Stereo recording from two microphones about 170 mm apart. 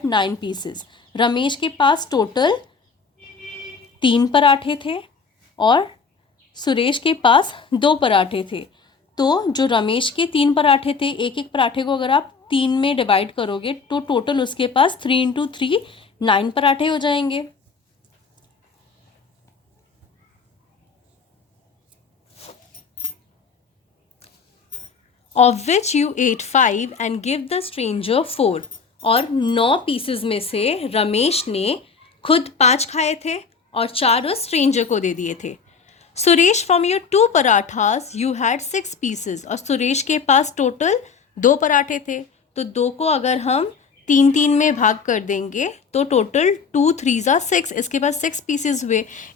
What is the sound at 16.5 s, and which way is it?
A woman's voice, 30° left (ahead or behind).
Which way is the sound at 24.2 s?
35° left (ahead or behind).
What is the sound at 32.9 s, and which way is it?
A woman's voice, 40° left (ahead or behind).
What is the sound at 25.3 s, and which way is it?
Speech, 40° left (ahead or behind).